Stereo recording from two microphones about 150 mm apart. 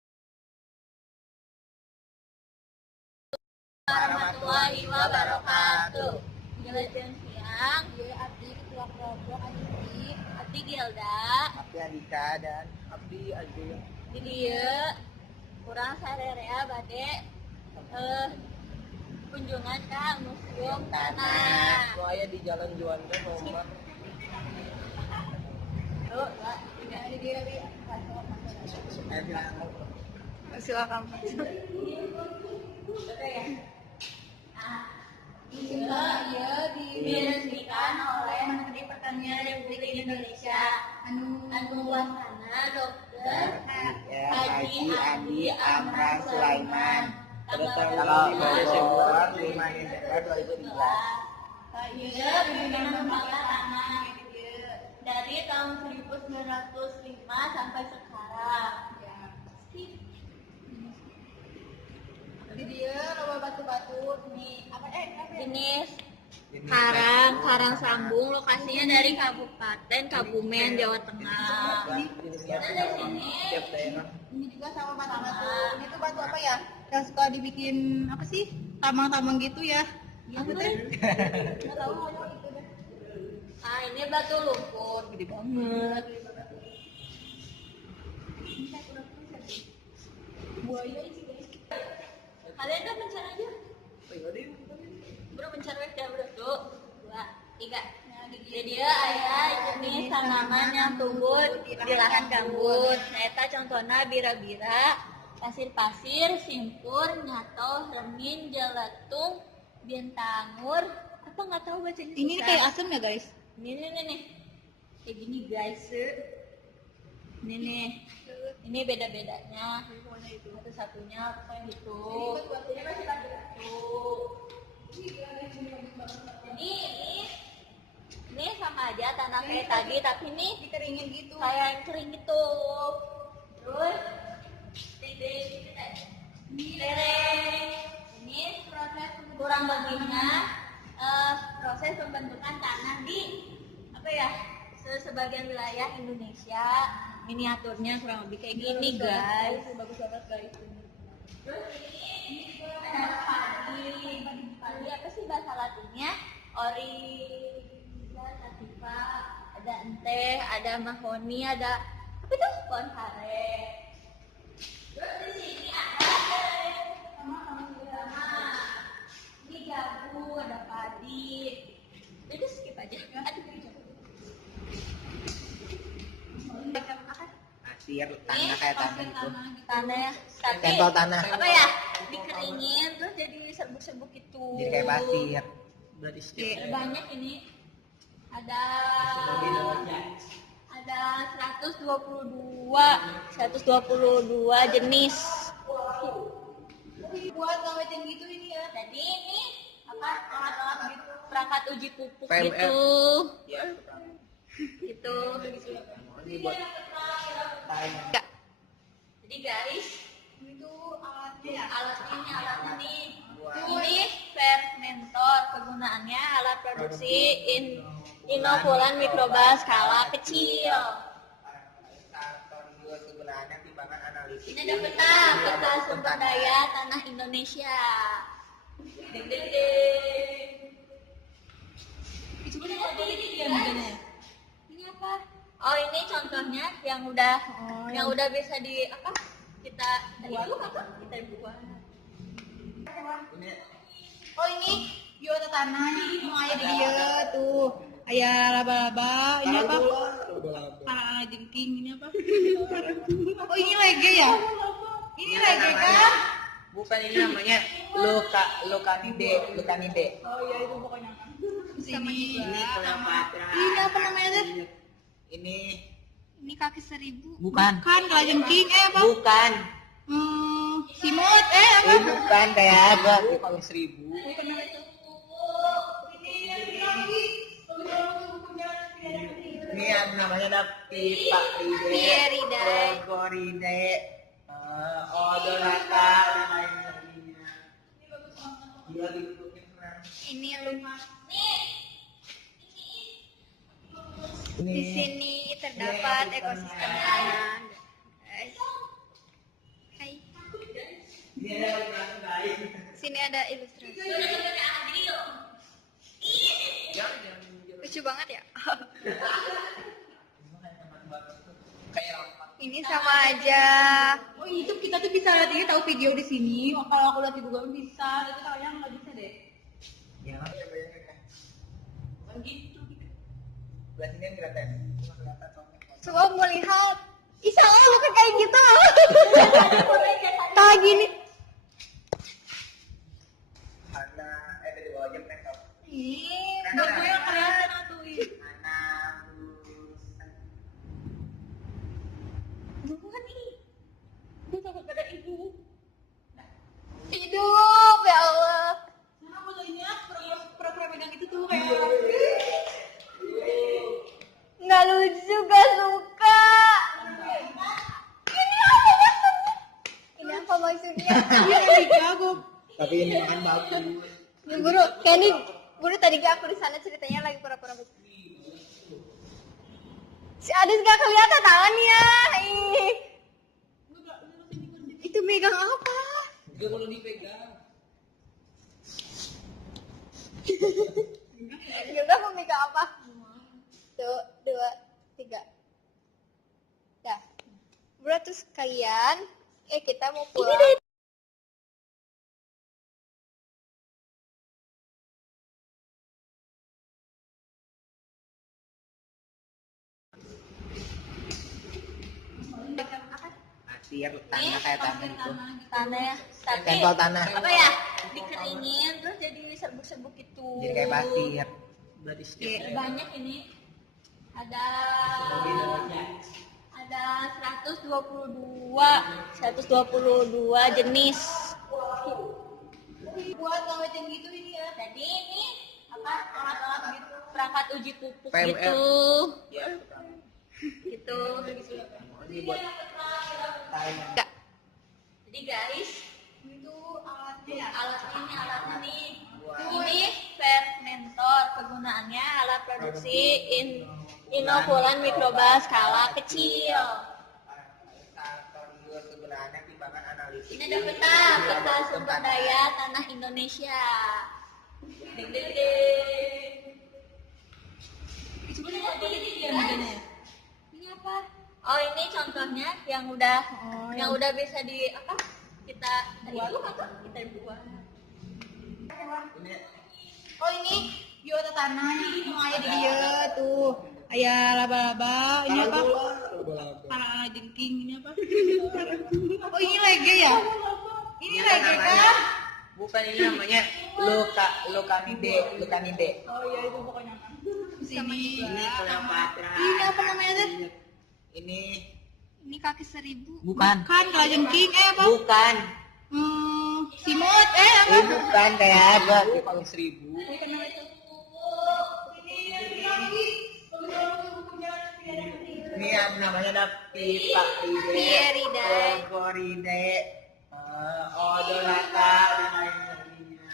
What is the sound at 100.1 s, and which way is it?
A woman's voice, 35° right (ahead or behind).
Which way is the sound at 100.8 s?
55° right (ahead or behind).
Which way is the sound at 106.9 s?
25° right (ahead or behind).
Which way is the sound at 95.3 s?
Centre (ahead or behind).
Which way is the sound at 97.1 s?
Centre (ahead or behind).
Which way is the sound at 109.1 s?
Centre (ahead or behind).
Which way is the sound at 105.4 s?
35° right (ahead or behind).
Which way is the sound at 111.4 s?
55° right (ahead or behind).